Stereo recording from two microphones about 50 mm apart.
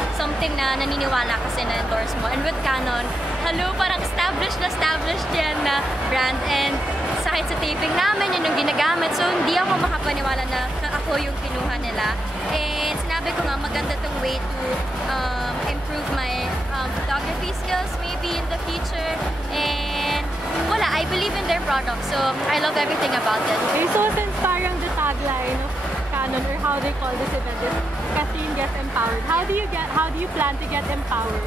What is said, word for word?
Something na naniniwala kasi na endorse mo. And with Canon, hello, parang established na established yan na brand. And sakit sa taping namin, yun yung ginagamit. So, hindi ako makapaniwala na ako yung kinuha nila. And sinabi ko nga, maganda tong way to um, improve my um, photography skills maybe in the future. And wala, I believe in their product. So, I love everything about it. Okay, so since parang the tagline of Canon or how they call this event is Catherine Gets Empowered, how do you get, how do you plan to get empowered?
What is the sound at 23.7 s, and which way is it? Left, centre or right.
Speech, right.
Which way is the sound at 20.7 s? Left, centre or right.
Centre.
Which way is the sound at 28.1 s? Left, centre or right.
Right.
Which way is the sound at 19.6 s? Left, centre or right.
Centre.